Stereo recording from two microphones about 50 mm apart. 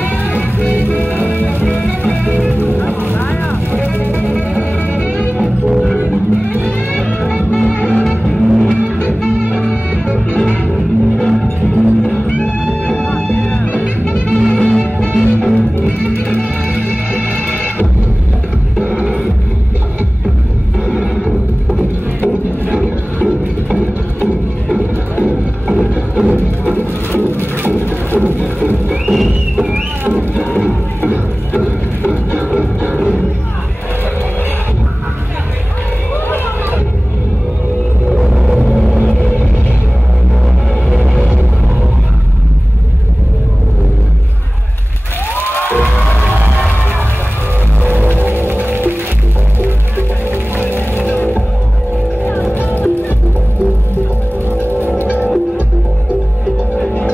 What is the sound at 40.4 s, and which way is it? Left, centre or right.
Music, centre.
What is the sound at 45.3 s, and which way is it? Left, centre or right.
Music, left.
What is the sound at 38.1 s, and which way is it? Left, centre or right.
Vehicle, centre.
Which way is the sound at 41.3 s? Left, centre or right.
Right.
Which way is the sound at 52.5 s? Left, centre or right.
Left.